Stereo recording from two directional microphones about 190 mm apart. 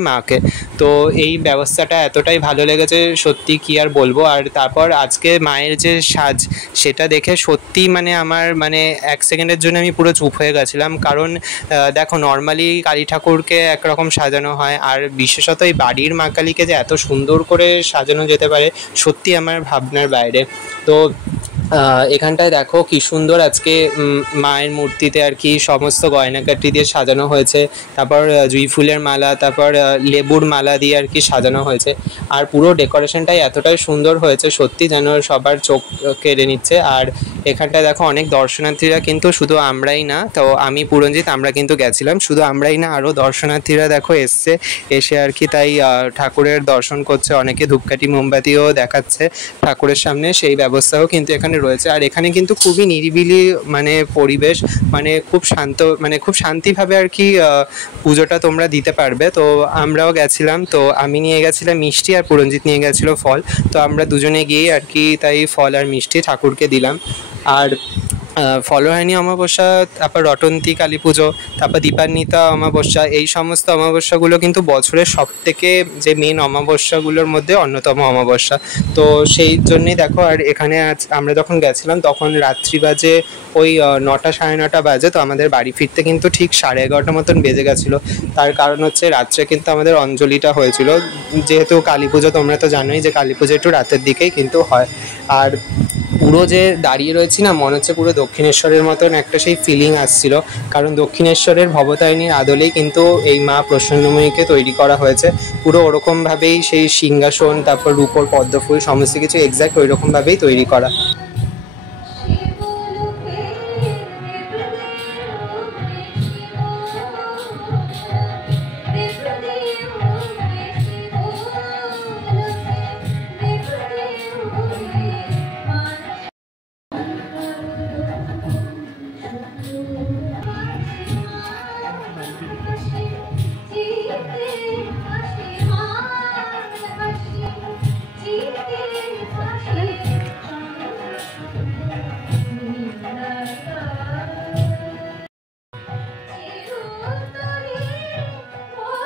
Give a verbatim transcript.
মাকে। তো এই ব্যবস্থাটা এতটাই ভালো লেগেছে সত্যি কি আর বলবো। আর তারপর আজকে মায়ের যে সাজ সেটা দেখে সত্যি মানে আমার মানে এক সেকেন্ডের জন্য আমি পুরো চুপ হয়ে গেছিলাম। কারণ দেখো নর্মালি কালী ঠাকুরকে একরকম সাজানো হয়, আর বিশেষত এই বাড়ির মা কালীকে যে এত সুন্দর করে সাজানো যেতে পারে সত্যি আমার ভাবনার বাইরে। তো এখানটায় দেখো কি সুন্দর আজকে মায়ের মূর্তিতে আর কি সমস্ত গয়নাকাটি দিয়ে সাজানো হয়েছে, তারপর জুঁই ফুলের মালা, তারপর লেবুর মালা দিয়ে আর কি সাজানো হয়েছে। আর পুরো ডেকোরেশনটাই এতটাই সুন্দর হয়েছে সত্যি যেন সবার চোখ কেড়ে নিচ্ছে। আর এখানটায় দেখো অনেক দর্শনার্থীরা, কিন্তু শুধু আমরাই না, তো আমি পুরঞ্জিত আমরা কিন্তু গেছিলাম, শুধু আমরাই না আরও দর্শনার্থীরা দেখো এসছে, এসে আর কি তাই ঠাকুরের দর্শন করছে, অনেকে ধূপকাঠি মোমবাতিও দেখাচ্ছে ঠাকুরের সামনে, সেই ব্যবস্থাও কিন্তু এখানে রয়েছে। আর এখানে কিন্তু খুবই নিরিবিলি মানে পরিবেশ, মানে খুব শান্ত, মানে খুব শান্তিভাবে আর কি পুজোটা তোমরা দিতে পারবে। তো আমরাও গেছিলাম, তো আমি নিয়ে গেছিলাম মিষ্টি আর পুরঞ্জিত নিয়ে গেছিলো ফল, তো আমরা দুজনে গিয়ে আর কি তাই ফল আর মিষ্টি ঠাকুরকে দিলাম। আর ফলহারিণী অমাবস্যা, তারপর রটন্তী কালী পুজো, তারপর দীপান্বিতা অমাবস্যা, এই সমস্ত অমাবস্যাগুলো কিন্তু বছরের সব থেকে যে মেন অমাবস্যাগুলোর মধ্যে অন্যতম অমাবস্যা। তো সেই জন্যই দেখো, আর এখানে আজ আমরা যখন গেছিলাম তখন রাত্রি বাজে ওই নটা সাড়ে নটা বাজে, তো আমাদের বাড়ি ফিরতে কিন্তু ঠিক সাড়ে এগারোটা মতন বেজে গেছিলো। তার কারণ হচ্ছে রাত্রে কিন্তু আমাদের অঞ্জলিটা হয়েছিল, যেহেতু কালী পুজো তোমরা তো জানোই যে কালী পুজো একটু রাতের দিকেই কিন্তু হয়। আর পুরো যে দাঁড়িয়ে রয়েছি না, মনে হচ্ছে পুরো দক্ষিণেশ্বরের মতন একটা সেই ফিলিং আসছিল, কারণ দক্ষিণেশ্বরের ভবতারিণীর আদলেই কিন্তু এই মা প্রসন্নময়ীকে তৈরি করা হয়েছে। পুরো ওরকমভাবেই সেই সিংহাসন, তারপর রূপোর পদ্মফুল সমস্ত কিছু এক্স্যাক্ট ওই রকমভাবেই তৈরি করা।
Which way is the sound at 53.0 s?
55° left (ahead or behind).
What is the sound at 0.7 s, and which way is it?
Speech, 35° left (ahead or behind).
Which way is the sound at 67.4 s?
25° left (ahead or behind).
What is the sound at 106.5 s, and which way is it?
Speech, 35° left (ahead or behind).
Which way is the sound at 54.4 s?
35° left (ahead or behind).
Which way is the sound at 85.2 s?
40° left (ahead or behind).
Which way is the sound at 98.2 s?
35° left (ahead or behind).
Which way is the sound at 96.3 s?
40° left (ahead or behind).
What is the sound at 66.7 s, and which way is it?
Speech, 35° left (ahead or behind).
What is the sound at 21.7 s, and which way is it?
Speech, 25° left (ahead or behind).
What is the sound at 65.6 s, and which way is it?
Speech, 60° left (ahead or behind).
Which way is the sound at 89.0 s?
40° left (ahead or behind).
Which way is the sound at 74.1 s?
65° left (ahead or behind).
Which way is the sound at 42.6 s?
55° left (ahead or behind).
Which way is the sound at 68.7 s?
55° left (ahead or behind).